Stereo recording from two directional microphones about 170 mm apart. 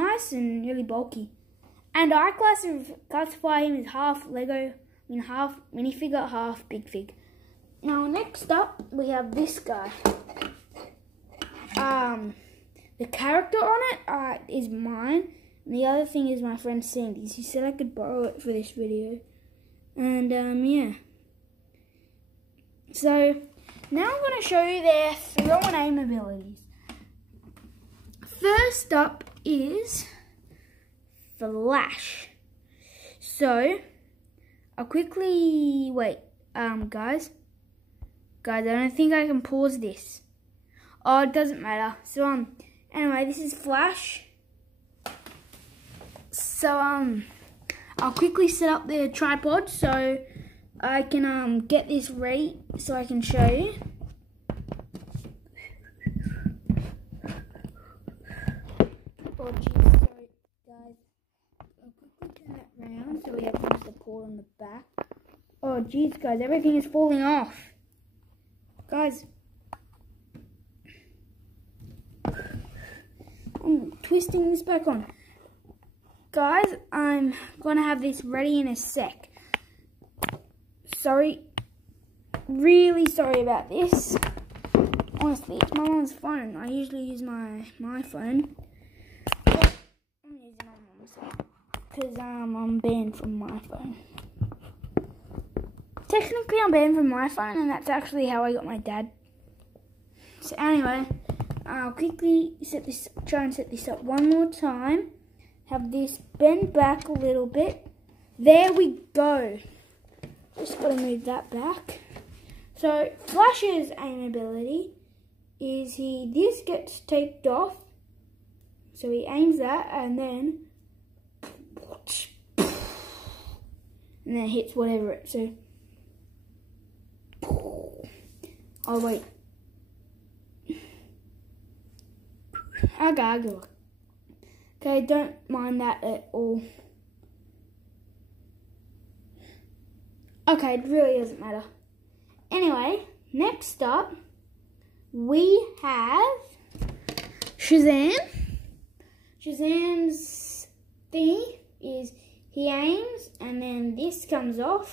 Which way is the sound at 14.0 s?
20° right (ahead or behind).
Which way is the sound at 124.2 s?
25° right (ahead or behind).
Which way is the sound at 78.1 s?
15° right (ahead or behind).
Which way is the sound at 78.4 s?
Centre (ahead or behind).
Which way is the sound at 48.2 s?
5° right (ahead or behind).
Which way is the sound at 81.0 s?
10° right (ahead or behind).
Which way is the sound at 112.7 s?
5° right (ahead or behind).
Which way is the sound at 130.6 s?
30° right (ahead or behind).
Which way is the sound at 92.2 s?
Centre (ahead or behind).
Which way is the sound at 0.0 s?
10° right (ahead or behind).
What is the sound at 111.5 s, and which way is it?
A woman's voice, 20° right (ahead or behind).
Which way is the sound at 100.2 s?
Centre (ahead or behind).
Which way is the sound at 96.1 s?
Centre (ahead or behind).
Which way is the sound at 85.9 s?
Centre (ahead or behind).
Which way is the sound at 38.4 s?
5° right (ahead or behind).